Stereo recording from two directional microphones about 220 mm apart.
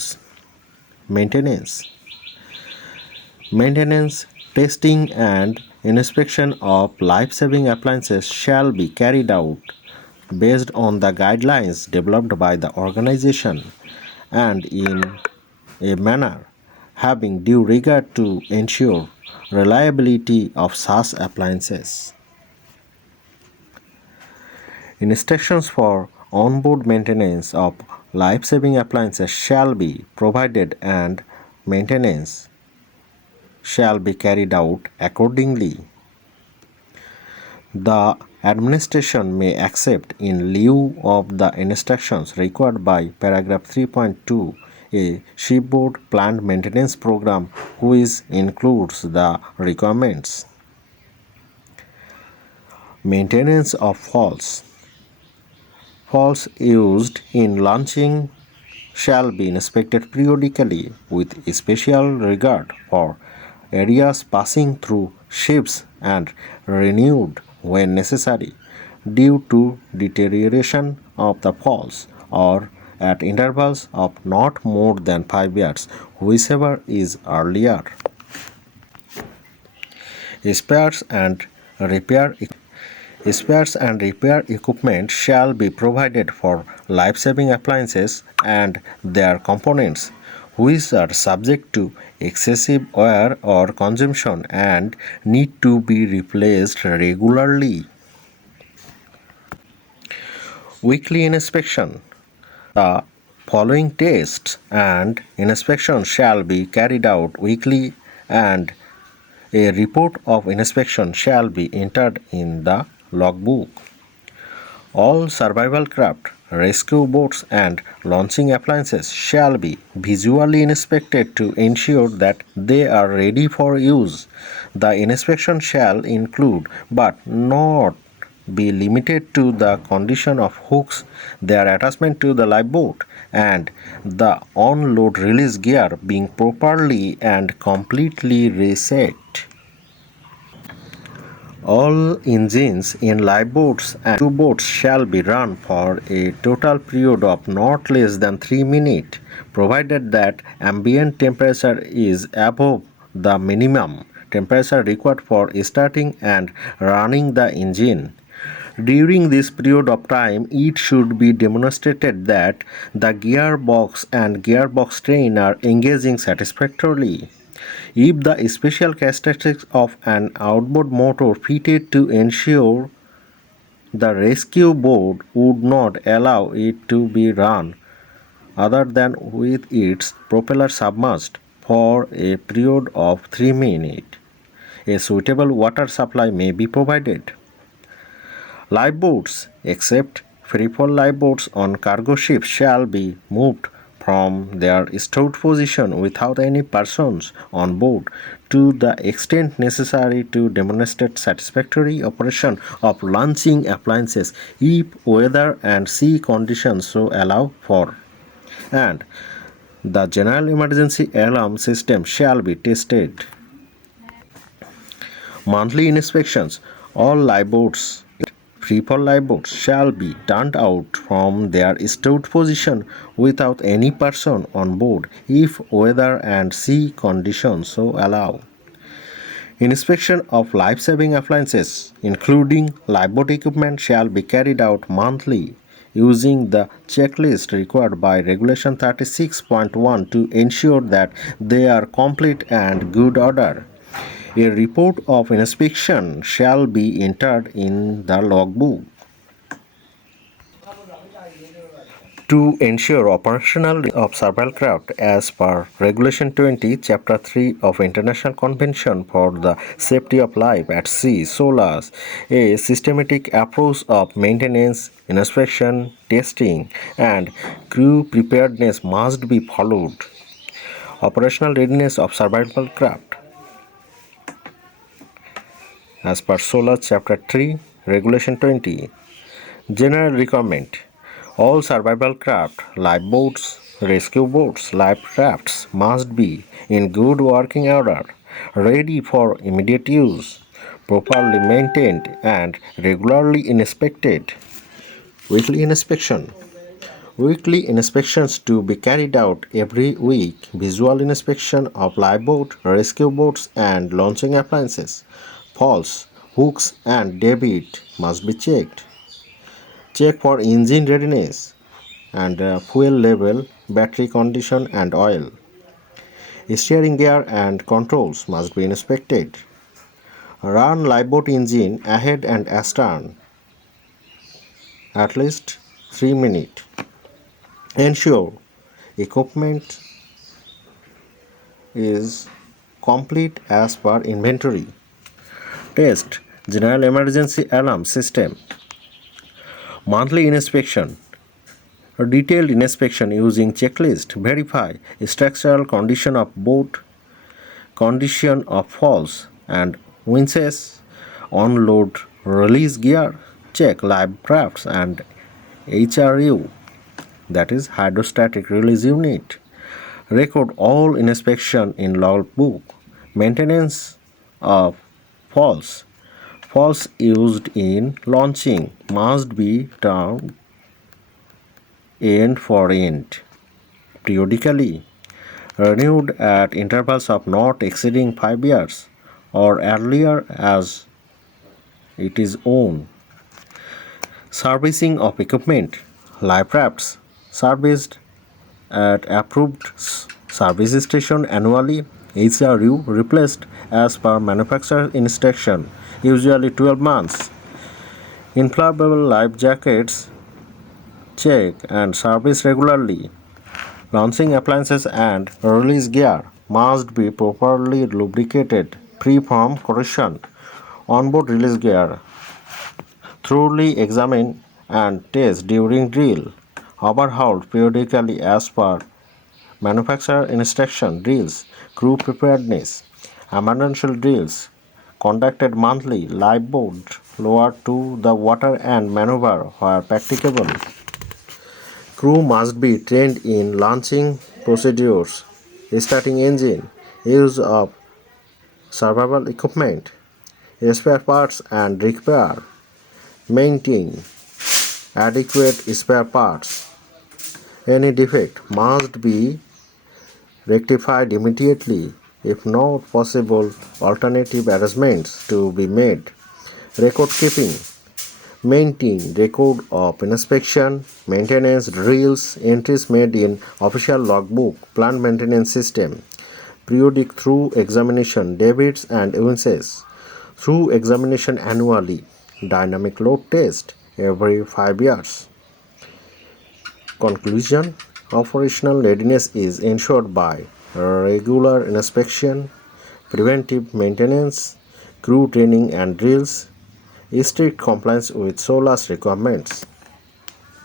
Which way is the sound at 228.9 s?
30° left (ahead or behind).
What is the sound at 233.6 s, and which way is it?
Speech, 30° left (ahead or behind).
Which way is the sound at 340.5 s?
20° left (ahead or behind).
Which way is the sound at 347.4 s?
20° left (ahead or behind).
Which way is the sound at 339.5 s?
20° left (ahead or behind).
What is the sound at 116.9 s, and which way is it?
Speech, 30° left (ahead or behind).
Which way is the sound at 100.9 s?
25° left (ahead or behind).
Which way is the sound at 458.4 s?
20° left (ahead or behind).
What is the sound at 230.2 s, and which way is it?
Speech, 30° left (ahead or behind).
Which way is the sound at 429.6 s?
10° left (ahead or behind).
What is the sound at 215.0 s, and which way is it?
Speech, 25° left (ahead or behind).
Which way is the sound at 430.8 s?
45° left (ahead or behind).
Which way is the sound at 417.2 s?
60° left (ahead or behind).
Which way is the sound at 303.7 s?
30° left (ahead or behind).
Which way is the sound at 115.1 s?
25° left (ahead or behind).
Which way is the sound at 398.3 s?
20° left (ahead or behind).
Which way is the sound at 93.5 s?
30° left (ahead or behind).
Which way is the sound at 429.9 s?
25° left (ahead or behind).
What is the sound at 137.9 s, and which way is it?
Speech, 15° left (ahead or behind).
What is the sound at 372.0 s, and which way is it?
Speech, 20° left (ahead or behind).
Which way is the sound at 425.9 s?
60° left (ahead or behind).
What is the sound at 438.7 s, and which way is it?
Speech, 20° left (ahead or behind).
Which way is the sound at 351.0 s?
20° left (ahead or behind).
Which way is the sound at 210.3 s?
25° left (ahead or behind).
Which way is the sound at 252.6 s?
25° left (ahead or behind).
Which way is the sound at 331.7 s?
35° left (ahead or behind).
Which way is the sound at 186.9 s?
20° left (ahead or behind).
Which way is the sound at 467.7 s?
20° left (ahead or behind).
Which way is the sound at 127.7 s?
25° left (ahead or behind).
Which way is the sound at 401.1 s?
25° left (ahead or behind).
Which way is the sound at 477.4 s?
25° left (ahead or behind).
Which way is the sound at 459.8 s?
20° left (ahead or behind).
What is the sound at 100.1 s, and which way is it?
Whispering, 25° left (ahead or behind).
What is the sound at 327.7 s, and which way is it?
Speech, 30° left (ahead or behind).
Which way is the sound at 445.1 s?
20° left (ahead or behind).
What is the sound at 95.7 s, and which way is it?
Speech, 25° left (ahead or behind).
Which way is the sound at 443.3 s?
20° left (ahead or behind).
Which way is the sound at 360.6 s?
20° left (ahead or behind).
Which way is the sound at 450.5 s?
20° left (ahead or behind).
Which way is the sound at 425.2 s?
75° left (ahead or behind).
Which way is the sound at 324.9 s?
30° left (ahead or behind).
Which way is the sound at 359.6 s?
20° left (ahead or behind).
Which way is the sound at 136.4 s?
25° left (ahead or behind).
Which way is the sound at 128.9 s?
20° left (ahead or behind).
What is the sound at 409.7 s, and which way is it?
Speech, 15° left (ahead or behind).